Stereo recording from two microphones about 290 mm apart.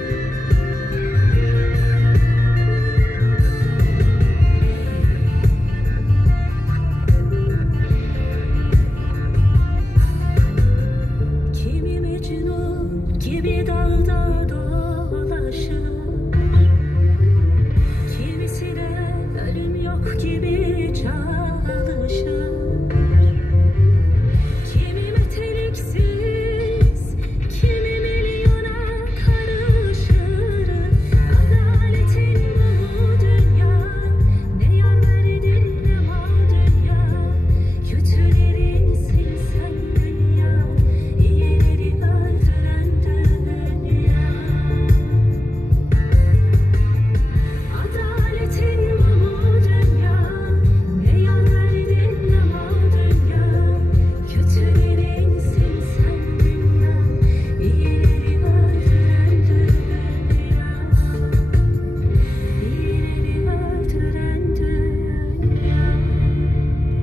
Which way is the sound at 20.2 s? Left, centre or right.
Left.